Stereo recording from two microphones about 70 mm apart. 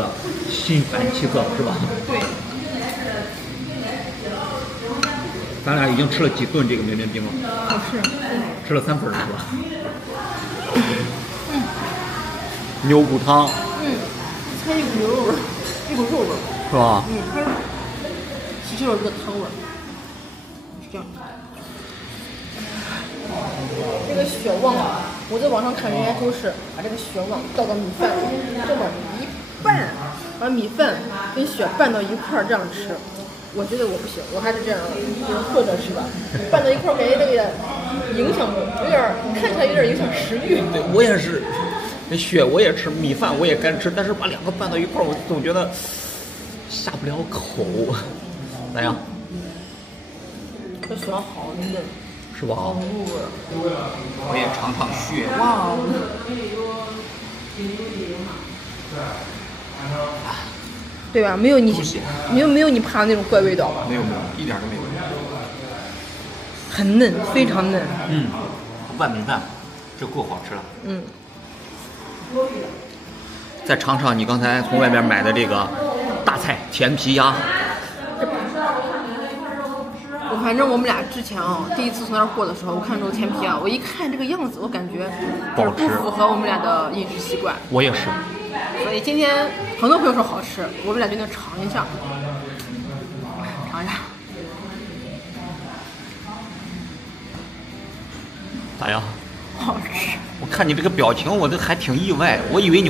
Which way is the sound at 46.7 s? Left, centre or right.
Centre.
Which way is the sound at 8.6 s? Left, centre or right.
Centre.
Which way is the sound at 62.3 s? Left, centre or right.
Centre.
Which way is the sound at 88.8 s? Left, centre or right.
Centre.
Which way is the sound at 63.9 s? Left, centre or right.
Centre.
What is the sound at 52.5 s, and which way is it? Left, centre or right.
Speech, centre.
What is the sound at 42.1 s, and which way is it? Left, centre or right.
Speech, centre.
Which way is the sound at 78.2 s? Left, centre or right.
Centre.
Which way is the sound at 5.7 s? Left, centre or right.
Left.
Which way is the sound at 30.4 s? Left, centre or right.
Centre.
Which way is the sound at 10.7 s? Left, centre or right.
Centre.